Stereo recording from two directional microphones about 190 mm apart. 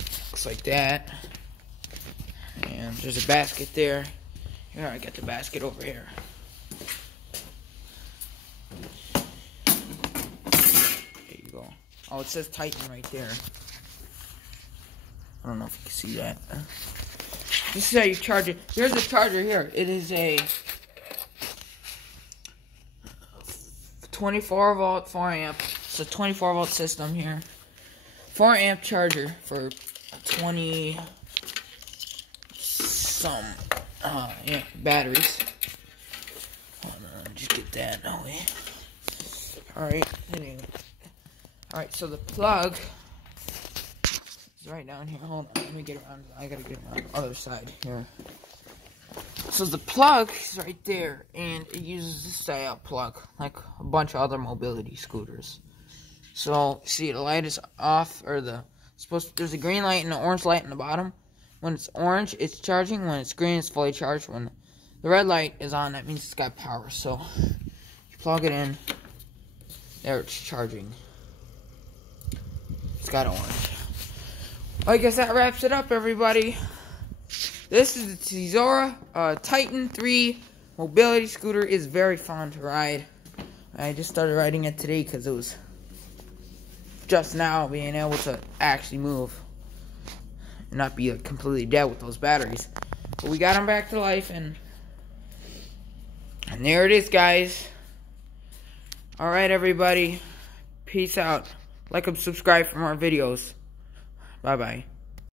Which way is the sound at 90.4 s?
5° left (ahead or behind).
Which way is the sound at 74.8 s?
10° right (ahead or behind).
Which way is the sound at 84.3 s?
20° left (ahead or behind).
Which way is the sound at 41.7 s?
10° right (ahead or behind).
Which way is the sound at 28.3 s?
45° right (ahead or behind).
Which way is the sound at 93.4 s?
20° right (ahead or behind).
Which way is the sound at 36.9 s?
50° right (ahead or behind).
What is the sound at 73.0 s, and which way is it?
Squish, 15° right (ahead or behind).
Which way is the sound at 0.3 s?
15° right (ahead or behind).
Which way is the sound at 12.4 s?
10° left (ahead or behind).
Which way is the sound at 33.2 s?
35° right (ahead or behind).